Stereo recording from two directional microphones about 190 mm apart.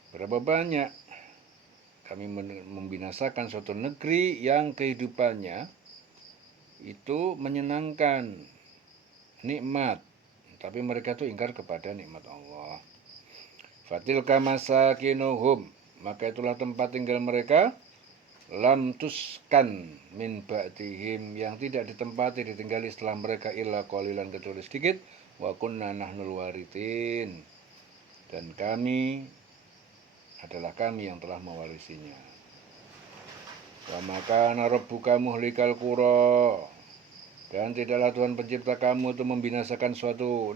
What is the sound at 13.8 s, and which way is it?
Speech, 35° right (ahead or behind).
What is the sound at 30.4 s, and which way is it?
Speech, 35° right (ahead or behind).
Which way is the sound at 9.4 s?
35° right (ahead or behind).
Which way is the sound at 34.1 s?
35° right (ahead or behind).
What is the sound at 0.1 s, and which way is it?
Speech, 40° right (ahead or behind).